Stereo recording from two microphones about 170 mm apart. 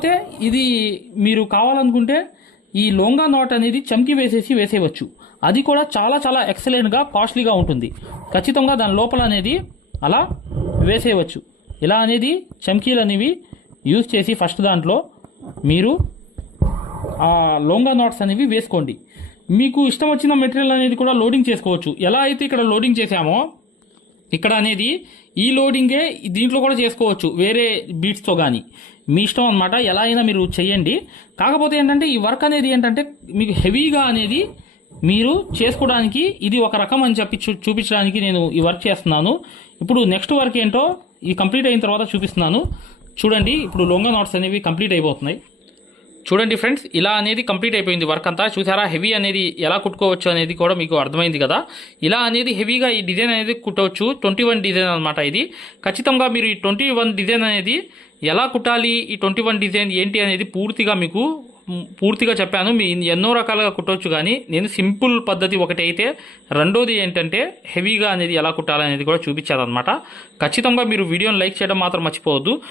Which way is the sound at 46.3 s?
Centre (ahead or behind).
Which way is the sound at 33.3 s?
50° left (ahead or behind).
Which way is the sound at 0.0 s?
65° left (ahead or behind).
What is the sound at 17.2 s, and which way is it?
Speech, 60° left (ahead or behind).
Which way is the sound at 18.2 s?
55° left (ahead or behind).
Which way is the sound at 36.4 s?
50° left (ahead or behind).